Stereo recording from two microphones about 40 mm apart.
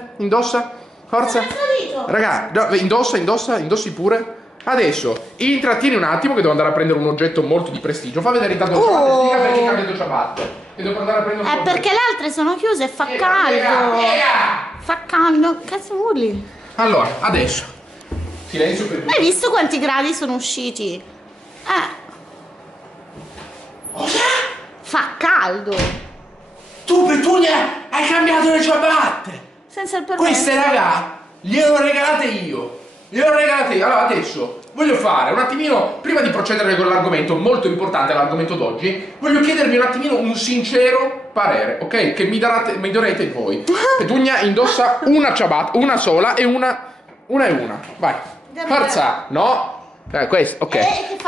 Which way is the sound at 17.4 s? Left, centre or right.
Centre.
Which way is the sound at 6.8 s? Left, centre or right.
Left.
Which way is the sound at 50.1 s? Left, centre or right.
Left.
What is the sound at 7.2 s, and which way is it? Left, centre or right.
A woman's voice, centre.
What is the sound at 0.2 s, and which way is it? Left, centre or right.
A woman's voice, centre.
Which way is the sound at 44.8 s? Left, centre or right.
Centre.